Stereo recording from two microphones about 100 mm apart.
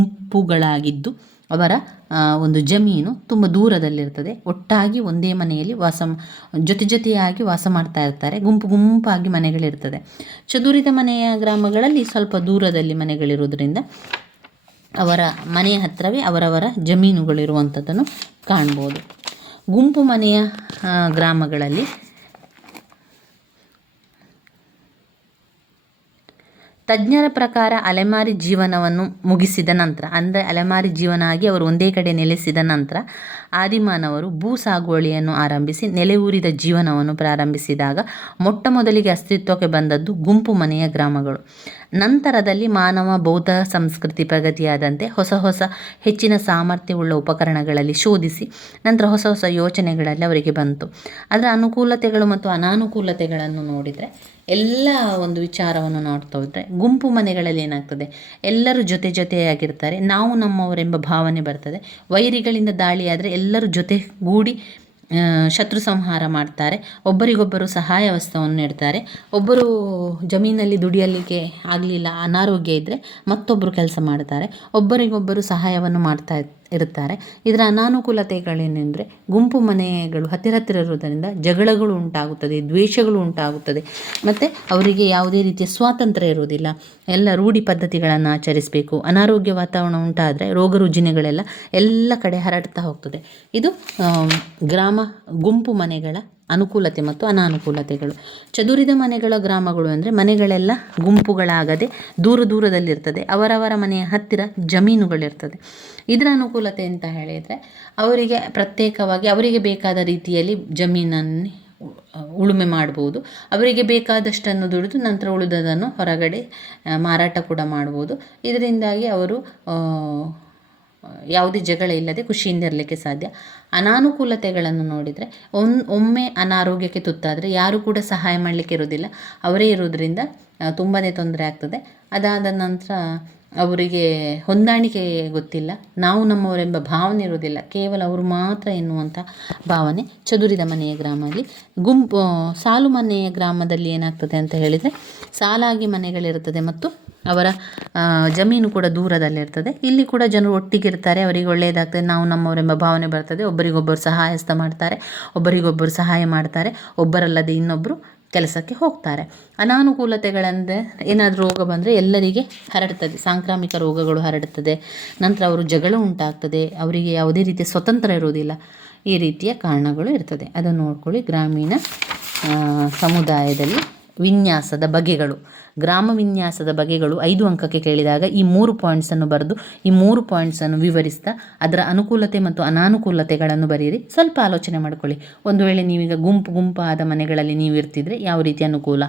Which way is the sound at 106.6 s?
35° right (ahead or behind).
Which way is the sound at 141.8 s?
45° right (ahead or behind).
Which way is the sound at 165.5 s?
50° right (ahead or behind).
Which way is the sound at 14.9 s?
50° right (ahead or behind).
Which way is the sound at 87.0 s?
35° right (ahead or behind).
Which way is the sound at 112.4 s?
45° right (ahead or behind).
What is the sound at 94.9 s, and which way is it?
A woman's voice, 60° right (ahead or behind).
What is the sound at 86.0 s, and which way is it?
Speech, 85° right.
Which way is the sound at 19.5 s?
65° right (ahead or behind).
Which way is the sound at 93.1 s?
60° right (ahead or behind).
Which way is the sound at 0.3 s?
90° right.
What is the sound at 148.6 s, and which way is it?
A woman's voice, 20° right (ahead or behind).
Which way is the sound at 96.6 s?
45° right (ahead or behind).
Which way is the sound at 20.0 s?
40° right (ahead or behind).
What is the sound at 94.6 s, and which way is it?
A woman's voice, 70° right (ahead or behind).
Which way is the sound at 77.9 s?
25° right (ahead or behind).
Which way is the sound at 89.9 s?
10° right (ahead or behind).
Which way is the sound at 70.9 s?
35° right (ahead or behind).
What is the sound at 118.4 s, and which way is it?
Speech, 35° right (ahead or behind).